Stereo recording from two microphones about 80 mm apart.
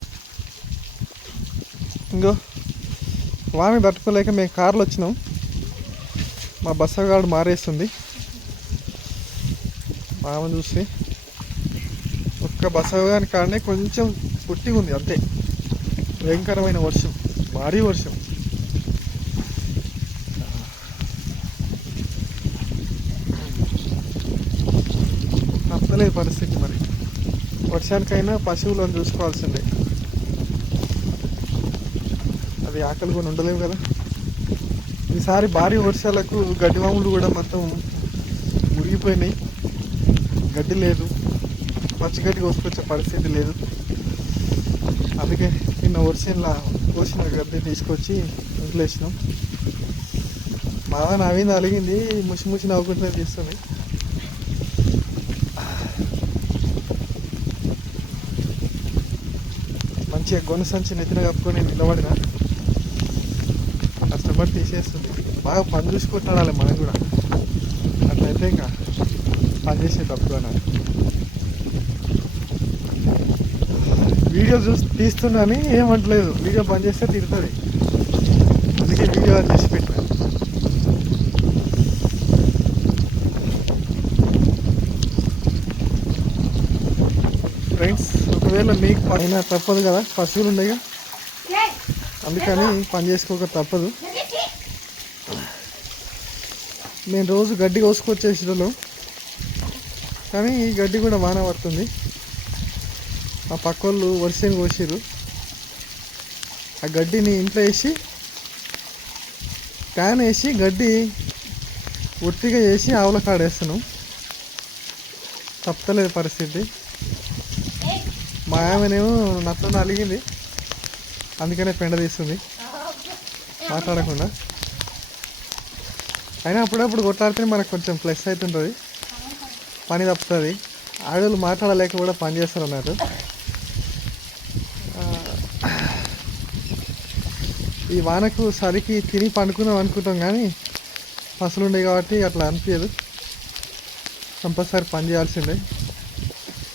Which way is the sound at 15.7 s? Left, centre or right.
Centre.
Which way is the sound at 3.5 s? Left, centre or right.
Centre.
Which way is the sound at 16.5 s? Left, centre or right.
Left.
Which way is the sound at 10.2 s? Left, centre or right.
Centre.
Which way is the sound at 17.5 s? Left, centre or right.
Centre.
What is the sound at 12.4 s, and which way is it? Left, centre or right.
Speech, centre.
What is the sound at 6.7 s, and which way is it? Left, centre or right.
Speech, centre.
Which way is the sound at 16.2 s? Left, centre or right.
Centre.